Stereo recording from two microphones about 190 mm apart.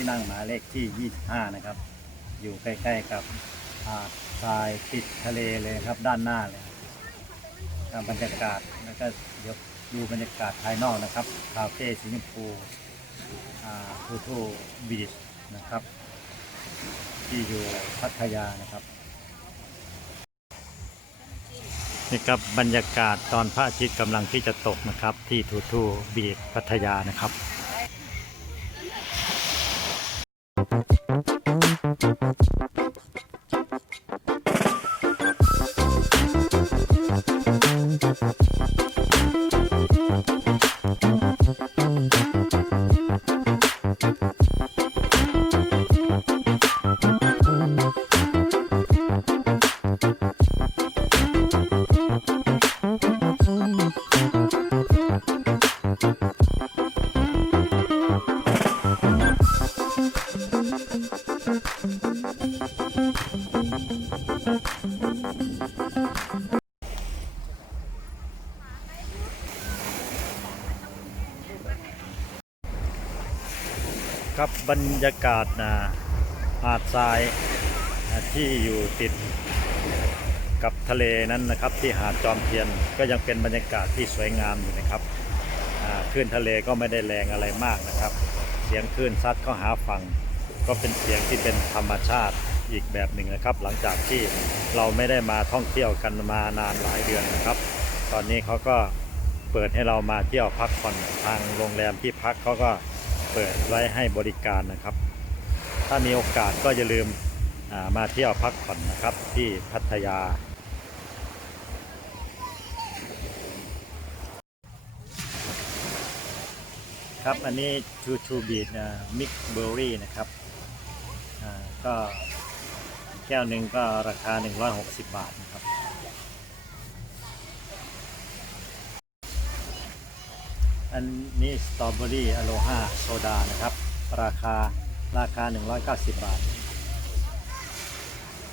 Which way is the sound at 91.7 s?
15° left (ahead or behind).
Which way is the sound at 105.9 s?
10° left (ahead or behind).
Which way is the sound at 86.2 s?
10° left (ahead or behind).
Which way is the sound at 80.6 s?
10° left (ahead or behind).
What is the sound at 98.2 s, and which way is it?
Speech, 10° left (ahead or behind).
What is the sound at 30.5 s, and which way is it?
Music, centre (ahead or behind).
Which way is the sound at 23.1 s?
10° left (ahead or behind).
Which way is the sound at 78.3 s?
5° left (ahead or behind).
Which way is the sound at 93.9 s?
55° left (ahead or behind).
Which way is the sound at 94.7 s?
10° left (ahead or behind).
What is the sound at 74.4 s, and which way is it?
Speech, 5° left (ahead or behind).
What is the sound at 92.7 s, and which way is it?
Speech, 10° left (ahead or behind).